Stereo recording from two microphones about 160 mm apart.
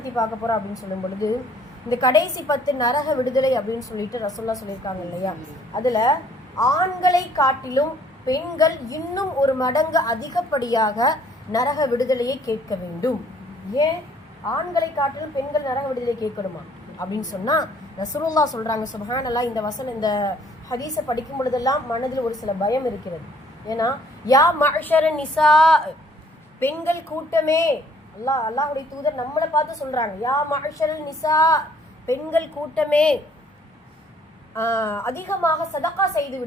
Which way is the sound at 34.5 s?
15° left (ahead or behind).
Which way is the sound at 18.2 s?
25° left (ahead or behind).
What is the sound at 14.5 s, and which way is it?
A woman's voice, 25° left (ahead or behind).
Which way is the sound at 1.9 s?
25° left (ahead or behind).